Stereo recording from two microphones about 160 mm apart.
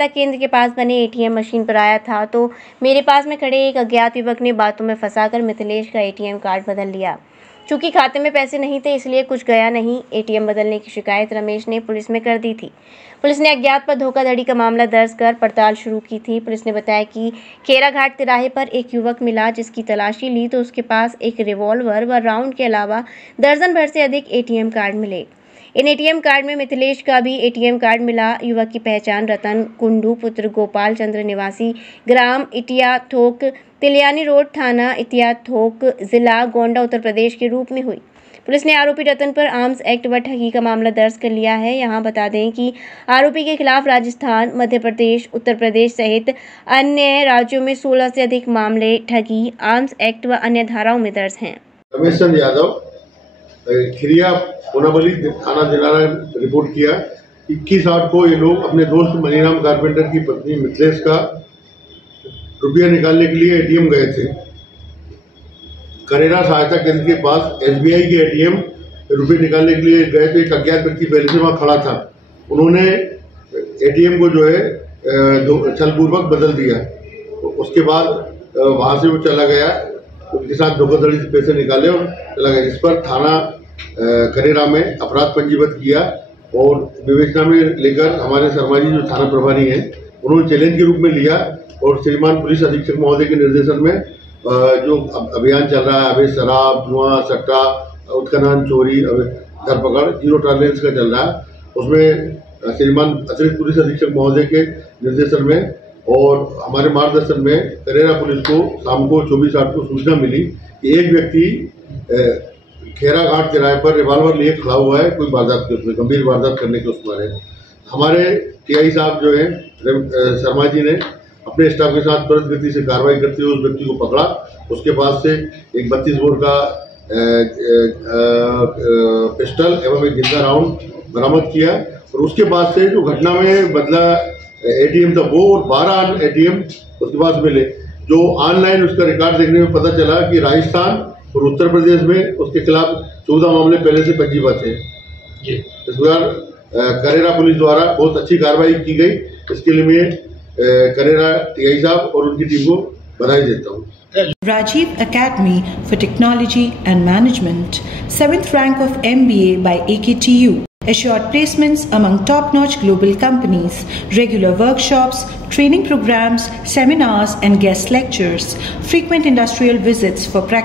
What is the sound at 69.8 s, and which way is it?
A man's voice, 50° right (ahead or behind).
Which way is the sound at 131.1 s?
45° right (ahead or behind).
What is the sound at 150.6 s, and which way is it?
Speech, 50° right (ahead or behind).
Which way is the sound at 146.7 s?
45° right (ahead or behind).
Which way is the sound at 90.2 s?
45° right (ahead or behind).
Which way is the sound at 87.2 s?
45° right (ahead or behind).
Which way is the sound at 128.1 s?
45° right (ahead or behind).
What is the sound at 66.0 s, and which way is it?
A man's voice, 45° right (ahead or behind).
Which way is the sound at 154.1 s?
60° right (ahead or behind).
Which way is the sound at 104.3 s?
45° right (ahead or behind).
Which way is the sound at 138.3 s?
45° right (ahead or behind).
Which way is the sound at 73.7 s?
45° right (ahead or behind).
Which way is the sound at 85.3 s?
45° right (ahead or behind).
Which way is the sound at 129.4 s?
45° right (ahead or behind).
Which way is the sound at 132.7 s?
45° right (ahead or behind).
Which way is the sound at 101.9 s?
45° right (ahead or behind).